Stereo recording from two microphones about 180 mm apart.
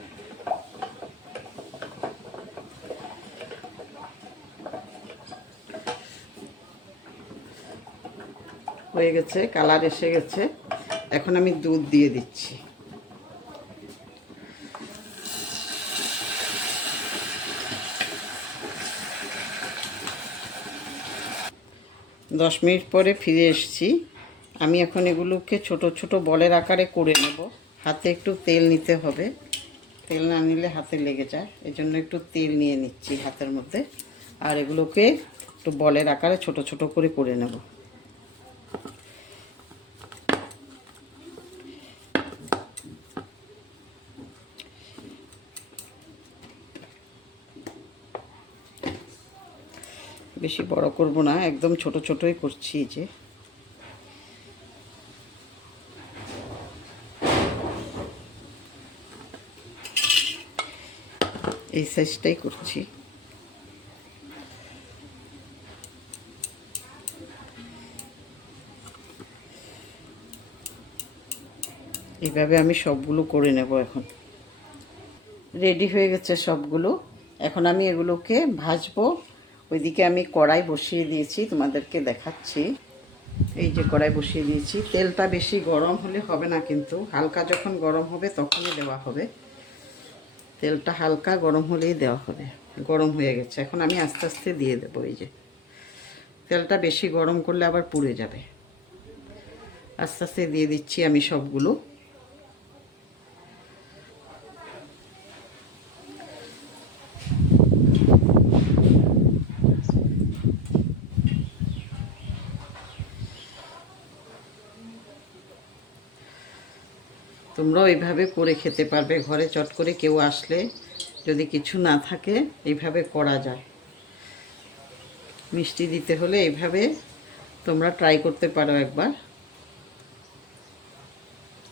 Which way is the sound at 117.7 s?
65° left (ahead or behind).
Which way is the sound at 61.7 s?
45° left (ahead or behind).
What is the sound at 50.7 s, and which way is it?
Speech, 40° left (ahead or behind).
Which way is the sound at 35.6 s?
45° left (ahead or behind).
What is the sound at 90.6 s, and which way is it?
Speech, 50° left (ahead or behind).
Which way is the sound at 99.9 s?
60° left (ahead or behind).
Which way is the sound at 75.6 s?
15° left (ahead or behind).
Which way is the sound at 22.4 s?
40° left (ahead or behind).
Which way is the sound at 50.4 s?
25° left (ahead or behind).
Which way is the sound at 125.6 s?
55° left (ahead or behind).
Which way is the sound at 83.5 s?
5° left (ahead or behind).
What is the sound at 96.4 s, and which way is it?
Speech, 60° left (ahead or behind).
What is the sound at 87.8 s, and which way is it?
Speech, 55° left (ahead or behind).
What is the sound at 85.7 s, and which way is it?
Speech, 50° left (ahead or behind).